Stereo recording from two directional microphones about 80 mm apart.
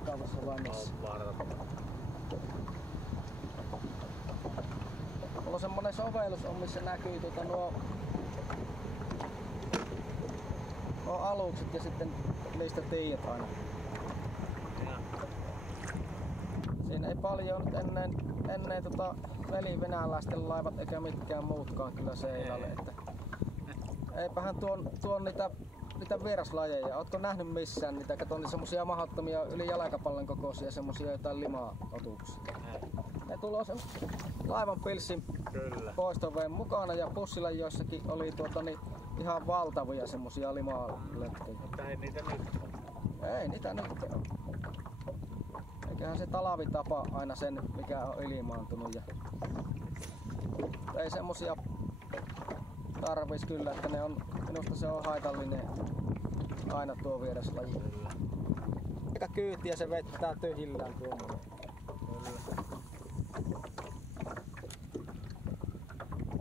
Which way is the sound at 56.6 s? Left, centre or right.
Left.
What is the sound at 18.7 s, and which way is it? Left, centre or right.
Speech, left.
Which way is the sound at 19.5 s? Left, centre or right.
Left.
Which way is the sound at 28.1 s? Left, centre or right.
Left.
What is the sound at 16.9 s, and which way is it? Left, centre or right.
Speech, left.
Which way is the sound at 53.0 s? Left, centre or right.
Left.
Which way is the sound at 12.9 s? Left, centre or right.
Left.